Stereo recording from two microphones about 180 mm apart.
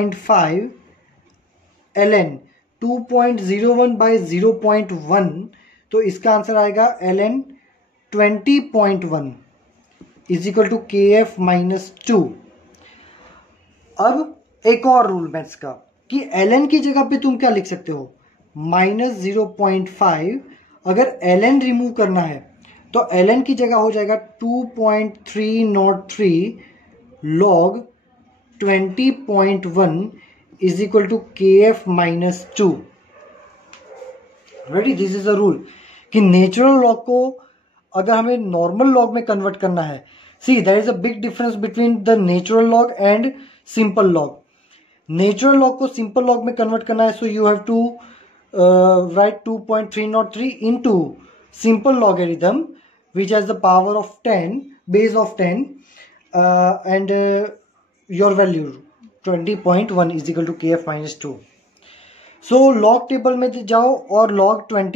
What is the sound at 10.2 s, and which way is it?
Speech, 45° left (ahead or behind).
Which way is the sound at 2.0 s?
50° left (ahead or behind).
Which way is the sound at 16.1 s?
30° left (ahead or behind).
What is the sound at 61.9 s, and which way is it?
Speech, 35° left (ahead or behind).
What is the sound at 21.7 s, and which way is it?
Speech, 45° left (ahead or behind).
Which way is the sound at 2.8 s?
80° left.